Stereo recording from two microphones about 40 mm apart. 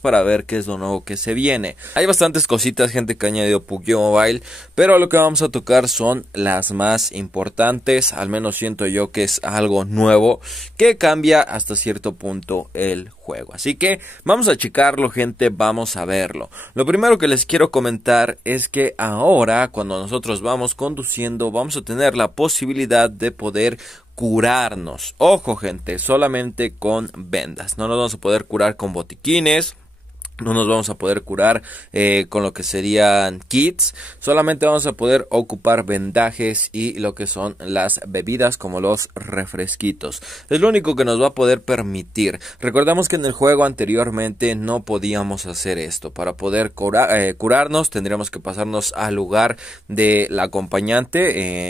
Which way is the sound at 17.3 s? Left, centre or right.
Centre.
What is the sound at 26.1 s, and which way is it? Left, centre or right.
Speech, right.